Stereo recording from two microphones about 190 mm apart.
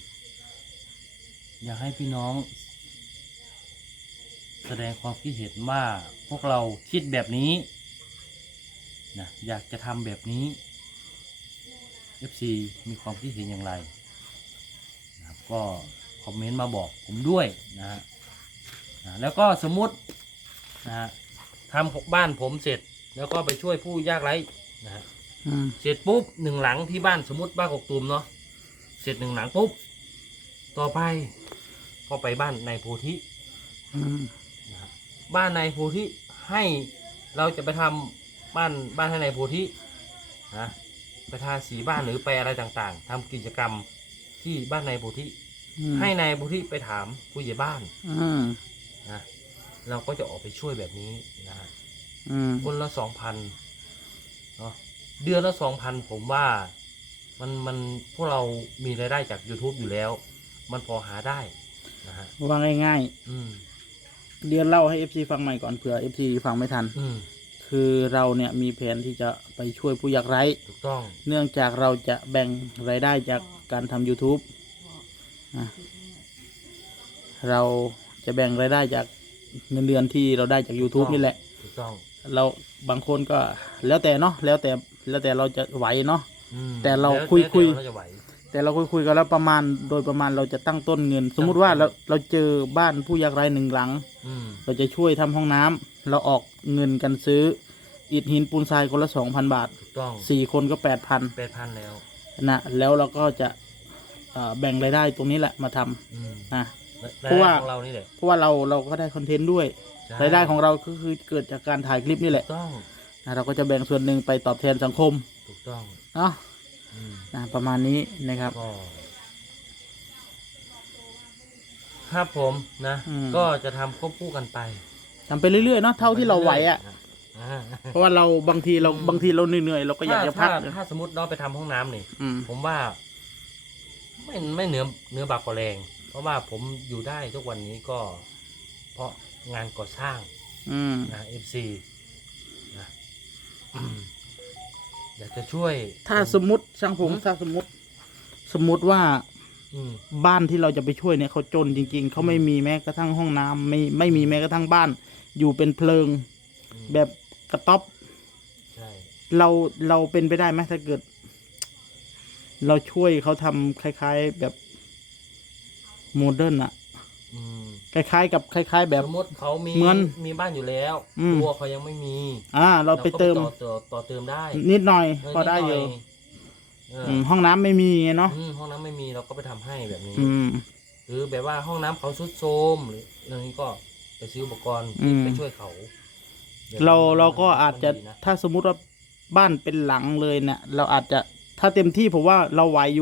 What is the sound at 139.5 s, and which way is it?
Speech, centre (ahead or behind).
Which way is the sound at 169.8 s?
40° left (ahead or behind).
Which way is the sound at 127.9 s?
45° left (ahead or behind).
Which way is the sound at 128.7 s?
45° left (ahead or behind).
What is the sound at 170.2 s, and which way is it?
Speech, 20° left (ahead or behind).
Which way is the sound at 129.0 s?
15° left (ahead or behind).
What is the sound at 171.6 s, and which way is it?
Speech, 20° left (ahead or behind).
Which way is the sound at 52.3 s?
10° left (ahead or behind).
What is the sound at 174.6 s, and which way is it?
A man's voice, 35° left (ahead or behind).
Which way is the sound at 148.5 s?
20° left (ahead or behind).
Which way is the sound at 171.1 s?
40° left (ahead or behind).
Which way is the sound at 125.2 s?
30° left (ahead or behind).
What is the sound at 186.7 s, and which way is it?
A man's voice, 40° left (ahead or behind).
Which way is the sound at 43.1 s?
15° left (ahead or behind).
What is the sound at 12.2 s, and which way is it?
Speech, 10° left (ahead or behind).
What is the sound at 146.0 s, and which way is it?
Speech, 15° right (ahead or behind).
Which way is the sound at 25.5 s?
15° left (ahead or behind).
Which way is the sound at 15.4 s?
10° left (ahead or behind).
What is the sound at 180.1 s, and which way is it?
Speech, 40° left (ahead or behind).